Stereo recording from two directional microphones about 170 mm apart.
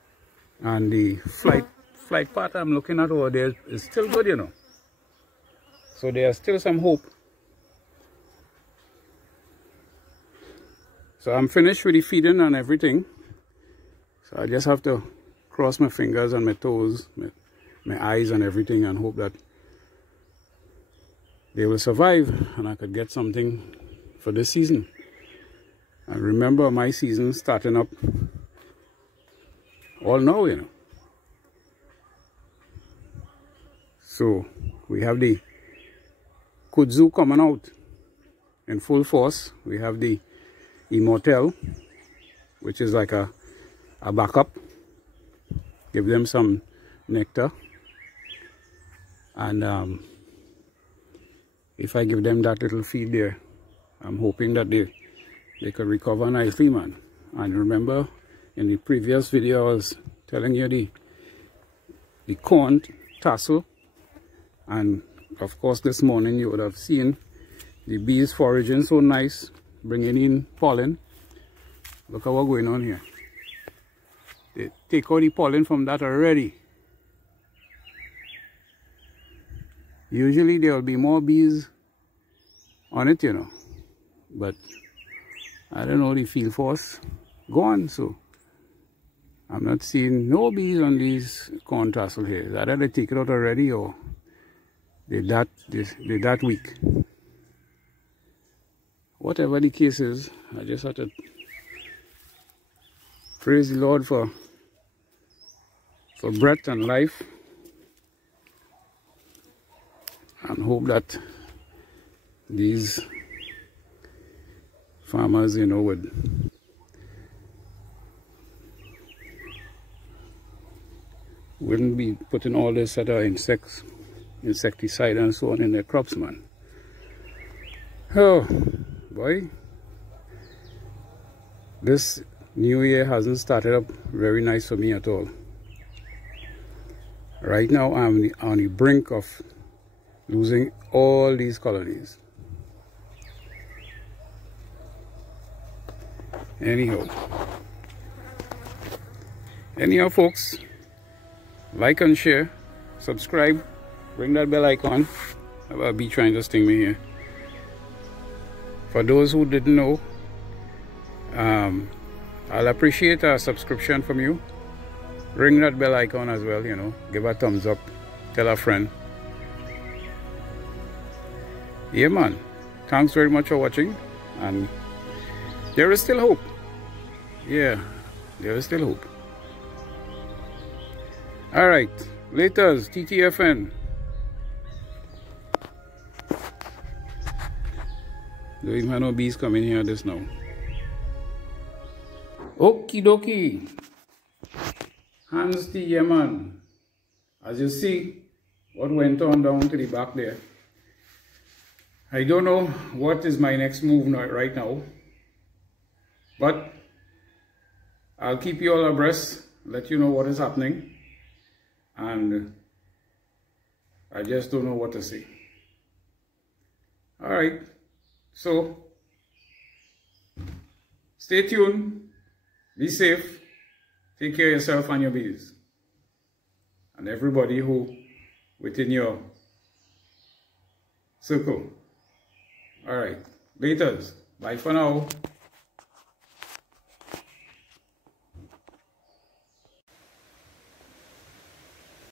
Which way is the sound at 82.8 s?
20° left (ahead or behind).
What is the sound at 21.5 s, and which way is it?
Speech, 25° left (ahead or behind).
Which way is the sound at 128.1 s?
25° left (ahead or behind).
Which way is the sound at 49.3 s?
25° left (ahead or behind).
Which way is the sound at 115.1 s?
20° left (ahead or behind).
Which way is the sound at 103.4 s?
25° left (ahead or behind).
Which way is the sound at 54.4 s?
35° left (ahead or behind).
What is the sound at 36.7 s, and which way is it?
Speech, 20° left (ahead or behind).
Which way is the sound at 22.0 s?
30° left (ahead or behind).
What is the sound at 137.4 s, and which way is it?
Speech, 20° left (ahead or behind).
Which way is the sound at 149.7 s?
5° left (ahead or behind).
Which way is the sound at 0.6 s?
20° left (ahead or behind).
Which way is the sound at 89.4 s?
20° left (ahead or behind).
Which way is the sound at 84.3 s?
30° left (ahead or behind).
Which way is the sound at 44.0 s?
20° left (ahead or behind).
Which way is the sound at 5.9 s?
Centre (ahead or behind).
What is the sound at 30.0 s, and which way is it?
Speech, 25° left (ahead or behind).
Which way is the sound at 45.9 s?
25° left (ahead or behind).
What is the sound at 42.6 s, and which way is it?
Speech, 20° left (ahead or behind).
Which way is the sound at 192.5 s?
30° left (ahead or behind).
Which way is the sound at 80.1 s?
20° left (ahead or behind).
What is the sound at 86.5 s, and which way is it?
Speech, 15° left (ahead or behind).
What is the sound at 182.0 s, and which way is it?
Speech, 20° right (ahead or behind).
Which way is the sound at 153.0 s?
15° right (ahead or behind).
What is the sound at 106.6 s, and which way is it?
Speech, 5° left (ahead or behind).